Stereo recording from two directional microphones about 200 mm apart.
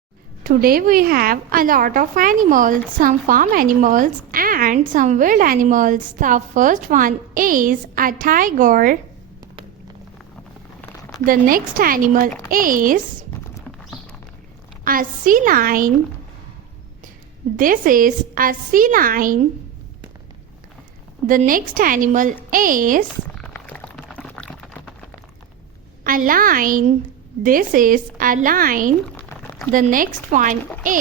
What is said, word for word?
Today we have a lot of animals, some farm animals and some wild animals. The first one is a tiger. The next animal is a sea lion. This is a sea lion. The next animal is a lion. This is a lion. The next one is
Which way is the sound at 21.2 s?
40° right (ahead or behind).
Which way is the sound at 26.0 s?
45° right (ahead or behind).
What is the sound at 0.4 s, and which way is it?
A woman's voice, 45° right (ahead or behind).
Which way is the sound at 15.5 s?
45° right (ahead or behind).